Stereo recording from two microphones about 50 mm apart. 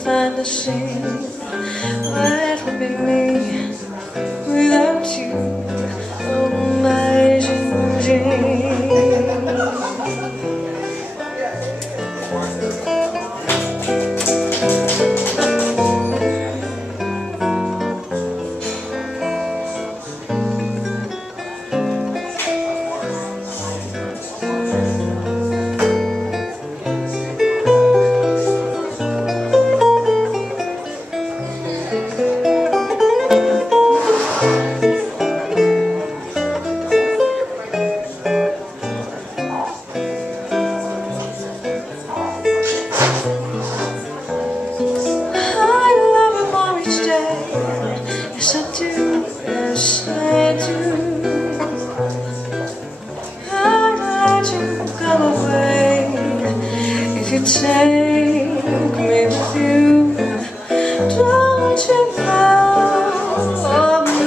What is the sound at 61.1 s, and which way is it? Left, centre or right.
Music, left.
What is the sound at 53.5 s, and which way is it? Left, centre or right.
Music, centre.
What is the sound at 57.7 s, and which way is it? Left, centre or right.
Female singing, centre.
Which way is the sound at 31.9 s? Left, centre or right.
Centre.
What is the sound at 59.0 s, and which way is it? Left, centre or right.
Music, left.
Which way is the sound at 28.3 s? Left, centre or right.
Centre.